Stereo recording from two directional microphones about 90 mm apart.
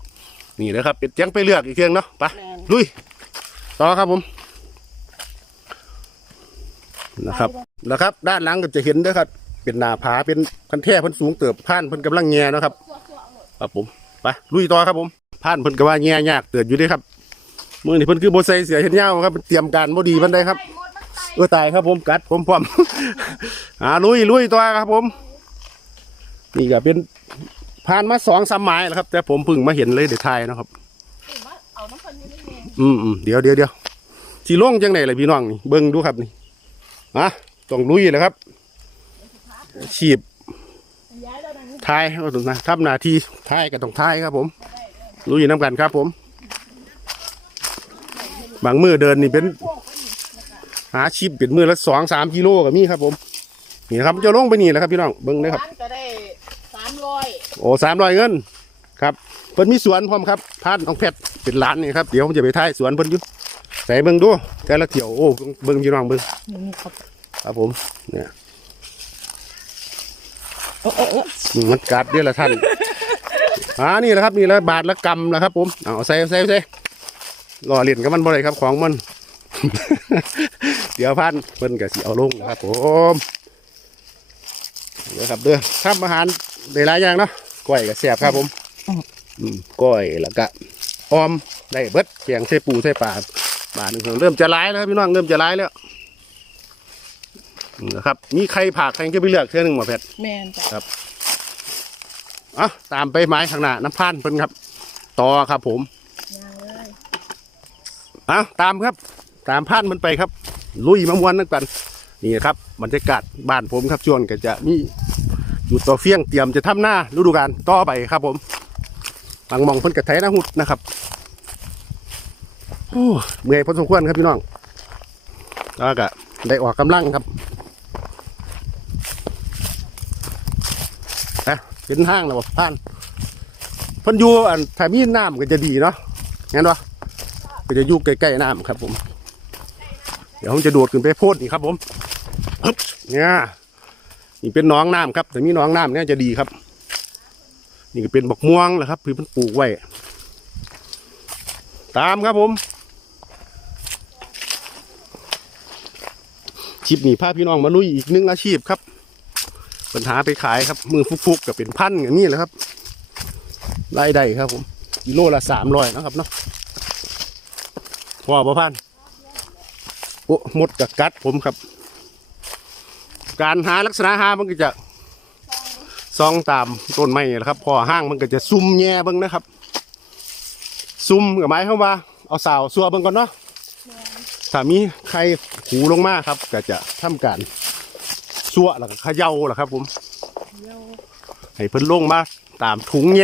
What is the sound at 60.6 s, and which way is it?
Speech, 15° left (ahead or behind).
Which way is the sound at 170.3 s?
60° right (ahead or behind).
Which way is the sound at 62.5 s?
20° right (ahead or behind).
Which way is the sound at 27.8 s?
50° right (ahead or behind).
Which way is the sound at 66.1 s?
45° right (ahead or behind).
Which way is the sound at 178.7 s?
60° left (ahead or behind).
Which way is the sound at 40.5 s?
15° right (ahead or behind).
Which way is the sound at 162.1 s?
40° right (ahead or behind).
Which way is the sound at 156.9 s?
90° left.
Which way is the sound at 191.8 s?
20° left (ahead or behind).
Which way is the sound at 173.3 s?
5° right (ahead or behind).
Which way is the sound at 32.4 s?
5° right (ahead or behind).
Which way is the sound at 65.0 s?
25° left (ahead or behind).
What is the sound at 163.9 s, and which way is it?
Speech, 70° right (ahead or behind).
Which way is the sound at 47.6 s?
25° left (ahead or behind).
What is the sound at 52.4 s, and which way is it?
Speech, 55° left (ahead or behind).